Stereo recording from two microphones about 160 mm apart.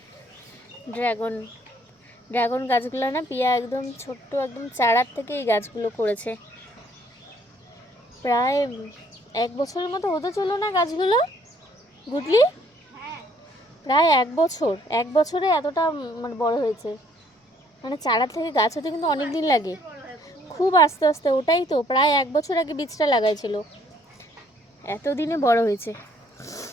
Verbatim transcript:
Dragon dragon গাছগুলো না পিয়া একদম ছোট্ট একদম চারার থেকে এই গাছগুলো করেছে। প্রায় এক বছরের মতো হতে চলো না গাছগুলো গুডলি? প্রায় এক বছর এক বছরে এতটা মানে বড় হয়েছে। মানে চারা থেকে গাছ হতে কিন্তু অনেক দিন লাগে, খুব আস্তে আস্তে। ওটাই তো প্রায় এক বছর আগে বীজটা লাগাইছিল, এতদিনে বড় হয়েছে।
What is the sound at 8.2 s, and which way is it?
A woman's voice, 20° left (ahead or behind).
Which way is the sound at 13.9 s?
25° left (ahead or behind).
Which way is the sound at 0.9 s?
10° left (ahead or behind).